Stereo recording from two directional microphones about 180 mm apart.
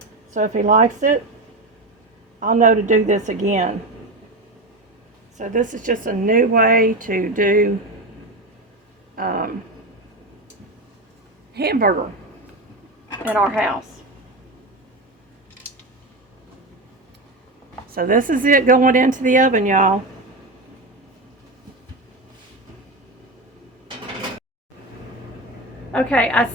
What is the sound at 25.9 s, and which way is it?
A woman's voice, 5° left (ahead or behind).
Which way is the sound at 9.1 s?
55° right (ahead or behind).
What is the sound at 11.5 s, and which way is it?
A woman's voice, 60° right (ahead or behind).